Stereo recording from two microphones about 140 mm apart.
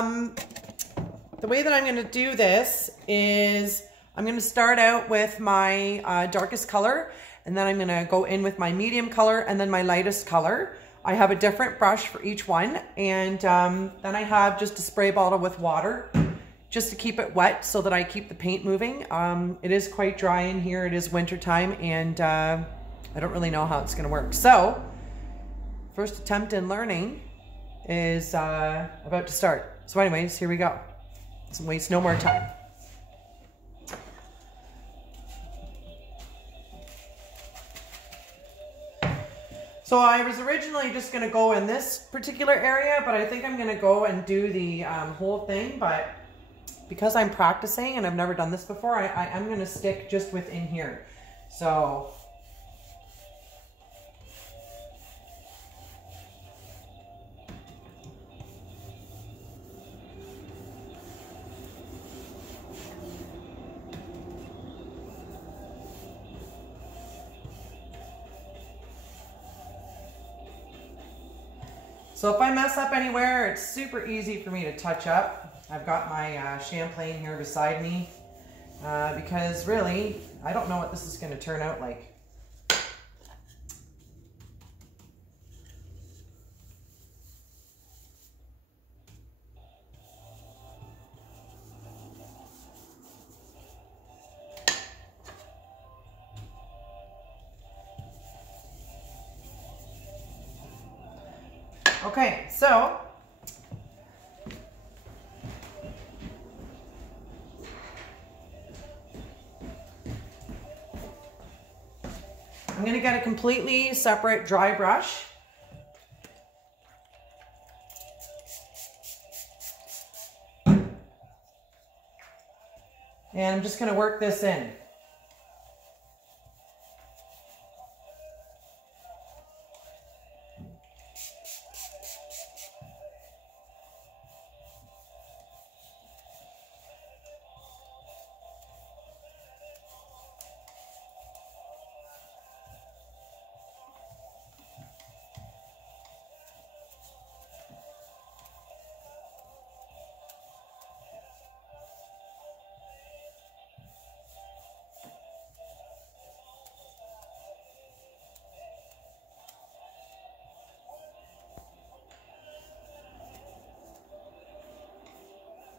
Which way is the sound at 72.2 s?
10° left (ahead or behind).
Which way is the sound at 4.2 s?
25° left (ahead or behind).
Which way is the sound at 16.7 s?
15° left (ahead or behind).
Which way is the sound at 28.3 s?
5° left (ahead or behind).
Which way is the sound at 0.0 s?
25° left (ahead or behind).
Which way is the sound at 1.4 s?
35° left (ahead or behind).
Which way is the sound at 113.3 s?
40° left (ahead or behind).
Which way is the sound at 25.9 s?
15° left (ahead or behind).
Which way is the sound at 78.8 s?
15° left (ahead or behind).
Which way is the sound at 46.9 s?
30° left (ahead or behind).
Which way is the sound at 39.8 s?
30° left (ahead or behind).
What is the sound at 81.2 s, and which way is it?
Speech, 10° left (ahead or behind).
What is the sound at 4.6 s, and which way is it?
A woman's voice, 15° left (ahead or behind).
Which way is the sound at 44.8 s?
30° left (ahead or behind).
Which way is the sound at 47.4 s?
25° left (ahead or behind).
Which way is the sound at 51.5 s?
5° left (ahead or behind).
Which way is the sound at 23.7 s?
15° left (ahead or behind).